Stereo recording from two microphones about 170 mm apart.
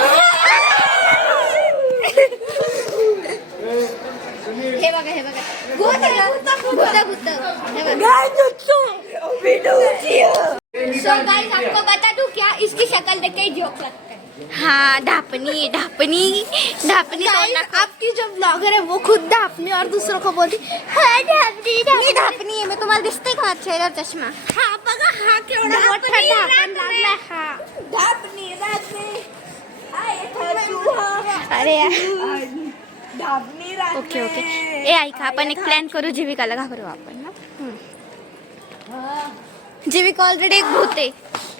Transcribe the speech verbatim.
हे बघा हे बघा सो गाइस आपको बता दूं क्या इसकी शक्ल देख के जोक लगता है। हाँ ढापनी ढापनी ढापनी आपकी जो ब्लॉगर है वो खुद ढापनी और दूसरों को बोलती हाँ ढापनी ढापनी ढापनी है। मैं तुम्हाला दिसते का चेहरा चष्मा हाँ बघा हा केवढा मोठा ढापण लागला हा ढापनी ढापनी अरे ढापनी ओके ओके ए ऐका आपण एक प्लॅन करू जीविकाला घाबरू आपण ना जीविका ऑलरेडी एक भूत आहे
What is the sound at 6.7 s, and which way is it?
Speech, 45° left (ahead or behind).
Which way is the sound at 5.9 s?
40° left (ahead or behind).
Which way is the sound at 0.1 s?
50° left (ahead or behind).